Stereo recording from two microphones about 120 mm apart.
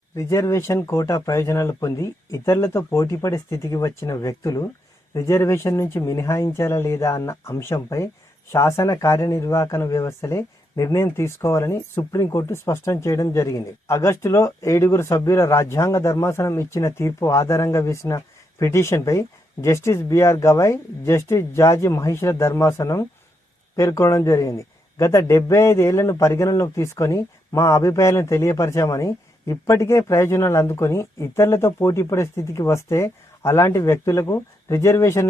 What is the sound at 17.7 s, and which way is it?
A man's voice, 25° left (ahead or behind).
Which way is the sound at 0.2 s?
25° left (ahead or behind).